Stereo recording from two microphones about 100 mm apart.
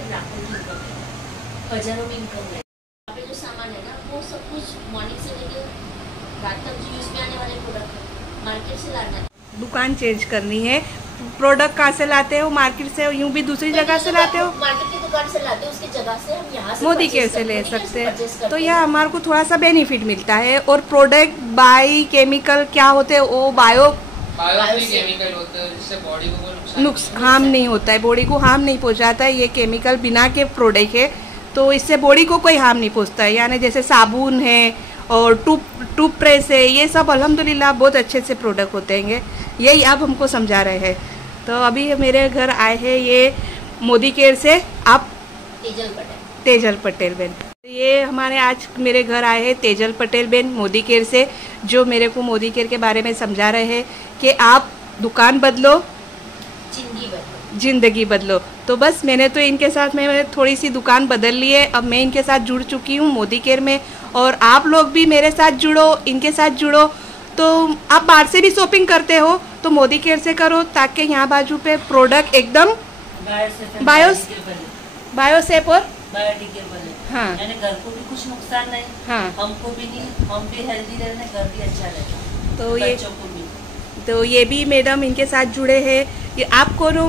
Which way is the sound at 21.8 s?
30° left (ahead or behind).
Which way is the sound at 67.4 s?
20° left (ahead or behind).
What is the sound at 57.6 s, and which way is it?
Speech, 10° left (ahead or behind).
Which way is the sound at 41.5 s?
15° left (ahead or behind).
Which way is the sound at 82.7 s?
15° left (ahead or behind).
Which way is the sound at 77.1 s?
10° left (ahead or behind).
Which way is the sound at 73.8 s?
5° right (ahead or behind).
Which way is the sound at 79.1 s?
5° left (ahead or behind).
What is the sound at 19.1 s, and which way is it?
A woman's voice, 30° left (ahead or behind).